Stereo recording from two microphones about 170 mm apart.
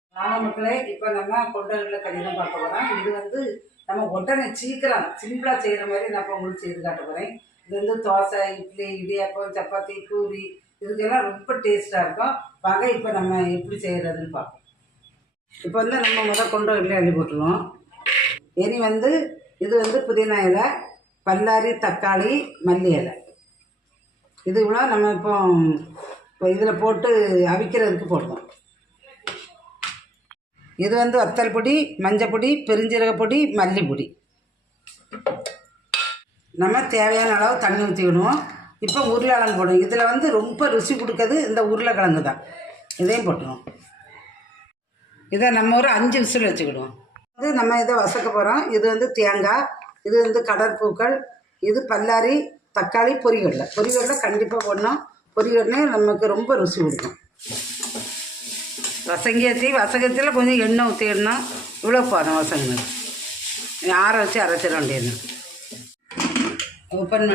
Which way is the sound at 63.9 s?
Centre (ahead or behind).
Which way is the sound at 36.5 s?
20° right (ahead or behind).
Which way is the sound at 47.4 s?
15° left (ahead or behind).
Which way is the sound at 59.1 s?
Centre (ahead or behind).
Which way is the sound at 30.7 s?
5° right (ahead or behind).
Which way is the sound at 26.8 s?
20° right (ahead or behind).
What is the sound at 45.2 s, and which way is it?
A woman's voice, 90° left.